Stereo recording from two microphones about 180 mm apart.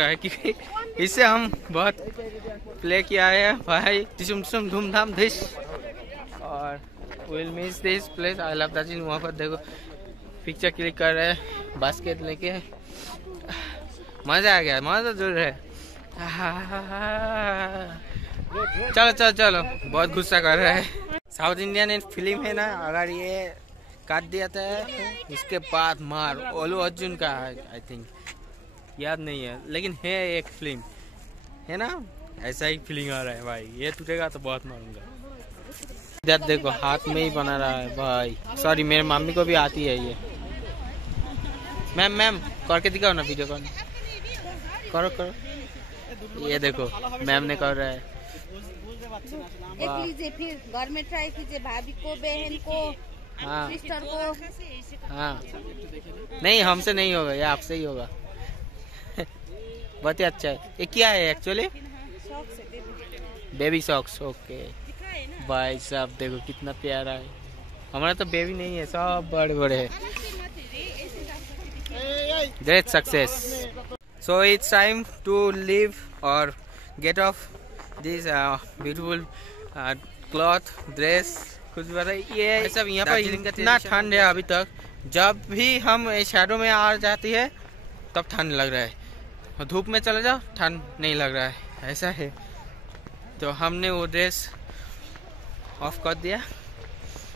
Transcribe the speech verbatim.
क्योंकि इससे हम बहुत प्ले किया है भाई, टिसुम धूमधाम दिस, और will miss this place. I love that. वहाँ पर देखो पिक्चर क्लिक कर रहे हैं बास्केट लेके, मजा आ गया, मजा जरूर है। चलो चलो चलो, बहुत गुस्सा कर रहा है। साउथ इंडियन फिल्म है ना, अगर ये काट दिया था इसके बाद मार अल्लू अर्जुन का आई थिंक, याद नहीं है, लेकिन है एक फिल्म है ना, ऐसा ही फीलिंग आ रहा है भाई। ये टूटेगा तो बहुत मारूंगा। इधर देखो हाथ में ही बना रहा है भाई। सॉरी, मेरे मम्मी को भी आती है ये। मैम मैम करके दिखाओ ना वीडियो कॉल, करो करो। ये देखो मैम ने कर रहा है। एक लीजिए, फिर घर में ट्राई कीजिए, भाभी को, बहन को, हाँ सिस्टर को। हाँ नहीं, हमसे नहीं होगा, ये आपसे ही होगा। बहुत ही अच्छा है। ये क्या है एक्चुअली? Baby socks. ओके भाई साहब देखो कितना प्यारा है। हमारा तो बेबी नहीं है, सब बड़े बड़े है। Great success. So it's time to leave और gate of this beautiful cloth dress. कुछ बताइए, ये सब यहाँ पर इतना ठंड है अभी तक। जब भी हम शैडो में आ जाती है तब ठंड लग रहा है, धूप में चले जाओ ठंड नहीं लग रहा है, ऐसा है। तो हमने वो ड्रेस ऑफ कर दिया।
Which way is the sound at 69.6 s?
20° left (ahead or behind).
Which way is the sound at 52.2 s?
20° left (ahead or behind).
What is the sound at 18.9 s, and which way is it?
Speech, centre (ahead or behind).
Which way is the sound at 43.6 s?
70° left (ahead or behind).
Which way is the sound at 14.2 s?
Centre (ahead or behind).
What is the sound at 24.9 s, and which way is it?
A child's voice, 60° left (ahead or behind).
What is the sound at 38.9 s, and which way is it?
Speech, centre (ahead or behind).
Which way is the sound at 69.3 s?
40° left (ahead or behind).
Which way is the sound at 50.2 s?
15° left (ahead or behind).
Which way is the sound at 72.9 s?
5° left (ahead or behind).